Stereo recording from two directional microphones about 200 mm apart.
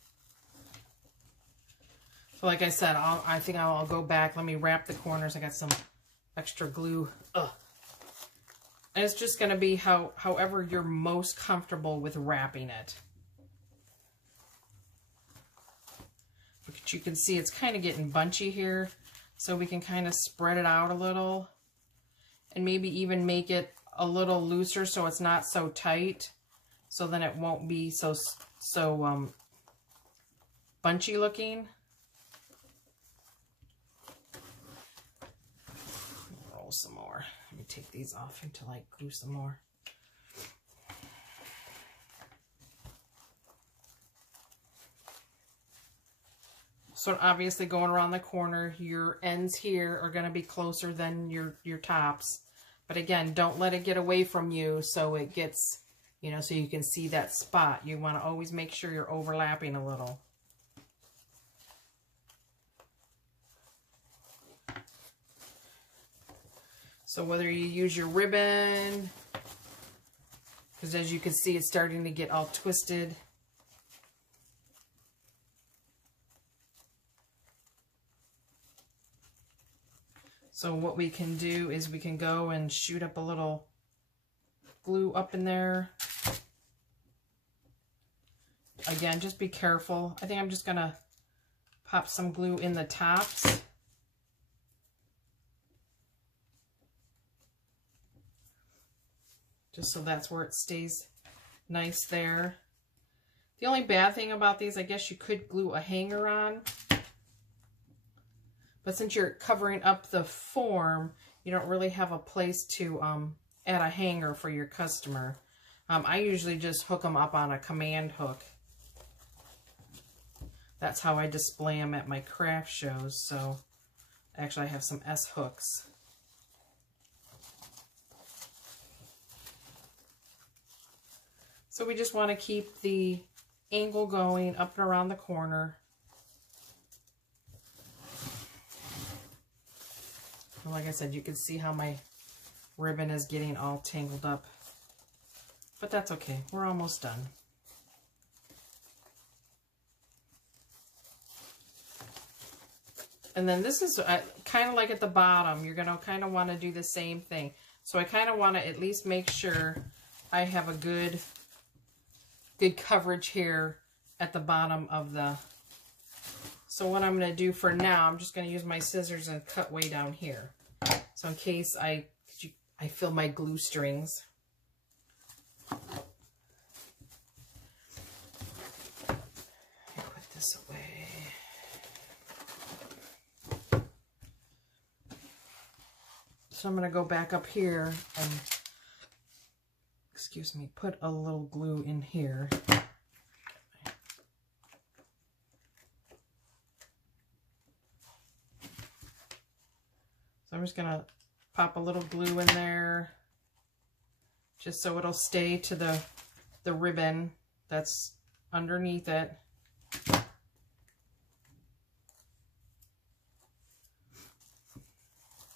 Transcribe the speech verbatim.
So like I said, I'll, I think I'll go back. Let me wrap the corners. I got some extra glue. Ugh. And it's just going to be how, however you're most comfortable with wrapping it. But you can see it's kind of getting bunchy here. So we can kind of spread it out a little. And maybe even make it a little looser so it's not so tight. So then it won't be so, so um, bunchy looking. Roll some more. Let me take these off until I glue some more. So obviously going around the corner, your ends here are going to be closer than your, your tops. But again, don't let it get away from you so it gets, you know, so you can see that spot. You want to always make sure you're overlapping a little. So whether you use your ribbon, because as you can see, it's starting to get all twisted. So what we can do is we can go and shoot up a little glue up in there. Again, just be careful. I think I'm just gonna pop some glue in the tops. Just so that's where it stays nice there. The only bad thing about these, I guess you could glue a hanger on. But since you're covering up the form, you don't really have a place to um, add a hanger for your customer. Um, I usually just hook them up on a command hook. That's how I display them at my craft shows. So actually I have some S hooks. So we just want to keep the angle going up and around the corner. Like I said, you can see how my ribbon is getting all tangled up. But that's okay. We're almost done. And then this is uh, kind of like at the bottom. You're going to kind of want to do the same thing. So I kind of want to at least make sure I have a good, good coverage here at the bottom of the... So what I'm going to do for now, I'm just going to use my scissors and cut way down here. So in case I, I feel my glue strings. Put this away. So I'm going to go back up here and, excuse me, put a little glue in here. I'm just going to pop a little glue in there just so it'll stay to the, the ribbon that's underneath it.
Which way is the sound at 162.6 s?
35° left (ahead or behind).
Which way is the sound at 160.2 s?
35° left (ahead or behind).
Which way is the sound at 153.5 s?
35° left (ahead or behind).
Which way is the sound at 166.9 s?
35° left (ahead or behind).